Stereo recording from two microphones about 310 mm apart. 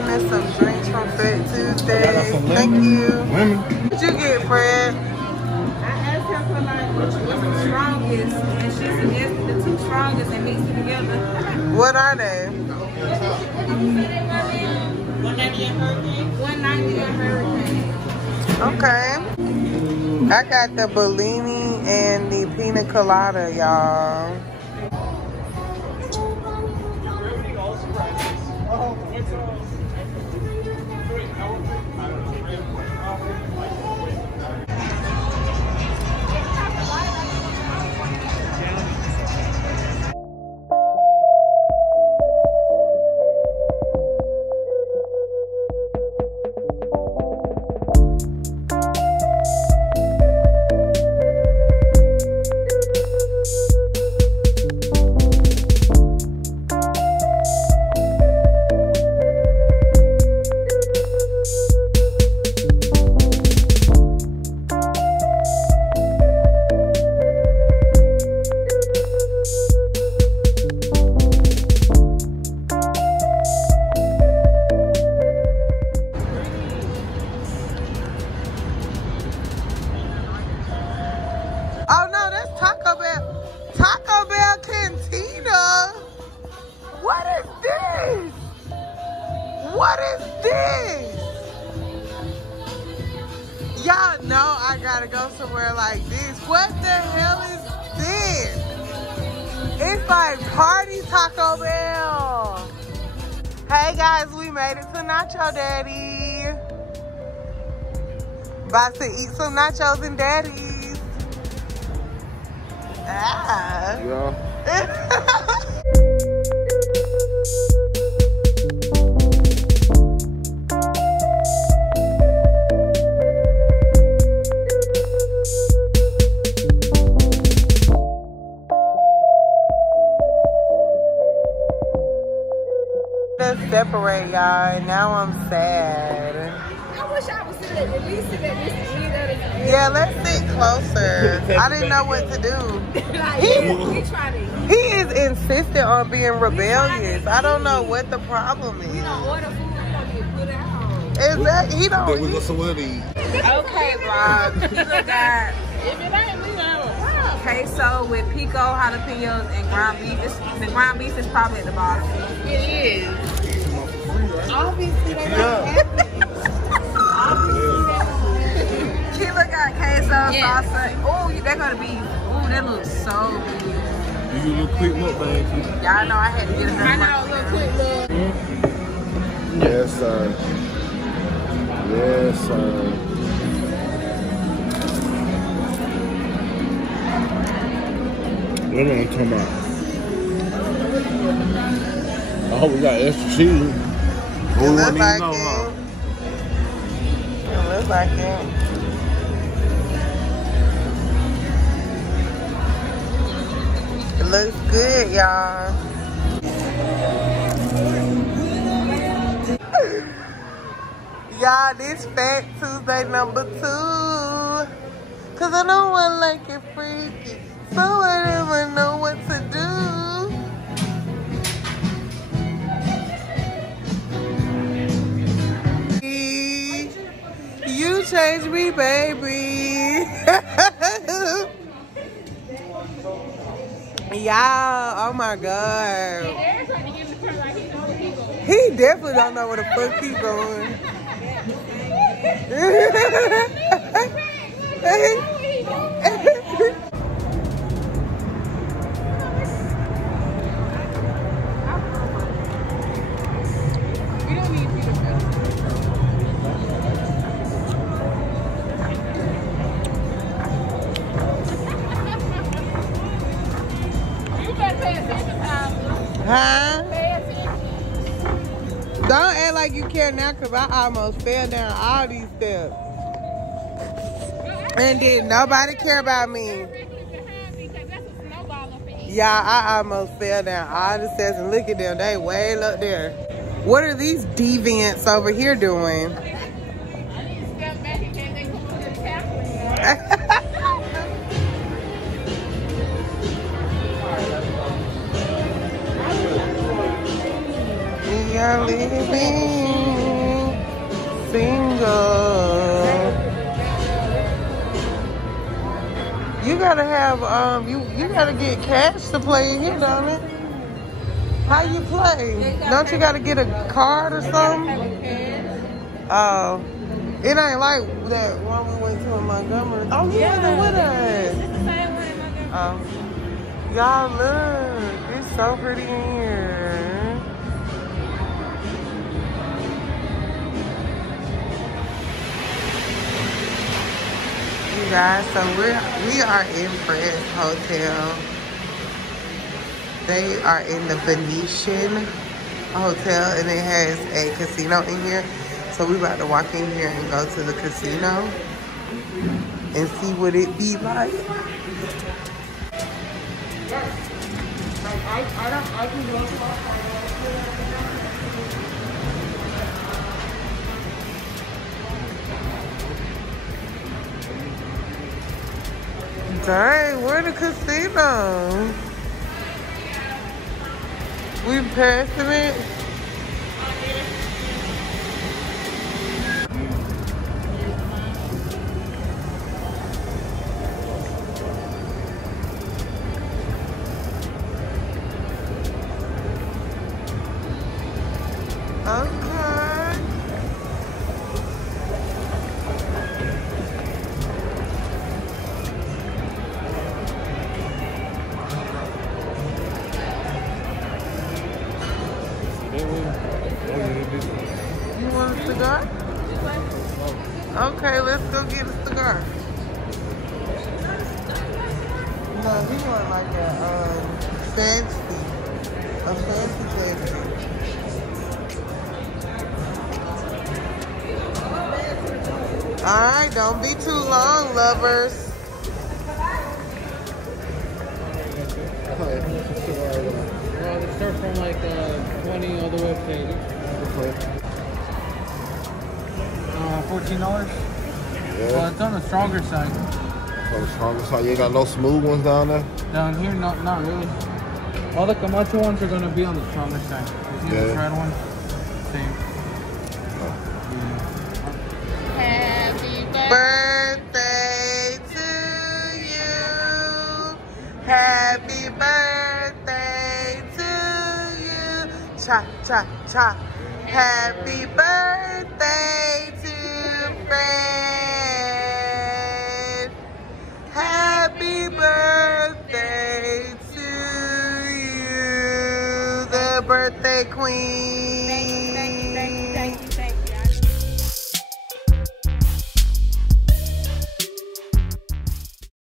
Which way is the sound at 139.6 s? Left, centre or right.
Centre.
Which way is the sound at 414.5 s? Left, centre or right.
Centre.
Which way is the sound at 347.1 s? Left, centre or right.
Centre.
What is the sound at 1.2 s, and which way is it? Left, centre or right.
Music, centre.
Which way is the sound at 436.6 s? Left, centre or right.
Centre.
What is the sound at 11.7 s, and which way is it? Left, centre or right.
Speech, centre.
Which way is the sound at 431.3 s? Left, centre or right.
Centre.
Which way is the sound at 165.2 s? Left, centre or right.
Centre.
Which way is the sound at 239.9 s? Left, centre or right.
Left.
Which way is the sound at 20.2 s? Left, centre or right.
Centre.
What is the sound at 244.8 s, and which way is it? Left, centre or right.
Speech, centre.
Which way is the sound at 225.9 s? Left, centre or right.
Centre.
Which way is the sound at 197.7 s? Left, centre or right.
Centre.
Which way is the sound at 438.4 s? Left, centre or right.
Centre.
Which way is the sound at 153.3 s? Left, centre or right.
Centre.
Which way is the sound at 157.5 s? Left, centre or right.
Centre.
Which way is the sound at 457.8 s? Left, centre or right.
Centre.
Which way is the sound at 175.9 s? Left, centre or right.
Centre.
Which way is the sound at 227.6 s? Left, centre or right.
Centre.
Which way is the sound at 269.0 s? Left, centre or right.
Right.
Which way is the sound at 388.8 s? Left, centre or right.
Centre.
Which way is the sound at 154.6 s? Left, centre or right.
Right.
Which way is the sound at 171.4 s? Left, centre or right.
Centre.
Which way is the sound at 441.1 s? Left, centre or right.
Centre.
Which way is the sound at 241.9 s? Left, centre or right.
Left.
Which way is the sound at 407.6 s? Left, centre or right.
Centre.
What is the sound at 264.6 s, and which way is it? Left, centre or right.
Vehicle, centre.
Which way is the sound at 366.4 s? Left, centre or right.
Centre.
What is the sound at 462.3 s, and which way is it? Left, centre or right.
A woman's voice, centre.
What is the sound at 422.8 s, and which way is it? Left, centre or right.
Speech, centre.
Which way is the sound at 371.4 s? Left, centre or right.
Centre.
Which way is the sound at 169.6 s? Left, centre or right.
Centre.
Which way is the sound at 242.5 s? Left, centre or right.
Centre.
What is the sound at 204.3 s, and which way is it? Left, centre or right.
Speech, centre.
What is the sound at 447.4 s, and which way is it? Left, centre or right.
Speech, centre.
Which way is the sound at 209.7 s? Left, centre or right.
Centre.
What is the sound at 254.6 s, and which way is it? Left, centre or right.
Vehicle, centre.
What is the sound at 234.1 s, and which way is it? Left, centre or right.
Speech, centre.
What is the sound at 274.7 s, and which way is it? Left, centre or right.
Speech, centre.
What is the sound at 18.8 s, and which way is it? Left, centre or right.
Speech, centre.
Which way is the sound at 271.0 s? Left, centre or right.
Right.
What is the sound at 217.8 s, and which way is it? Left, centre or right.
Music, centre.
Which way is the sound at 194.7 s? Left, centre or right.
Centre.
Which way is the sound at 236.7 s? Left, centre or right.
Left.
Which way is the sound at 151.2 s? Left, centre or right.
Centre.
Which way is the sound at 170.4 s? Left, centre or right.
Centre.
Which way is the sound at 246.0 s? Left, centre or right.
Centre.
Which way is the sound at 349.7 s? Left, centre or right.
Centre.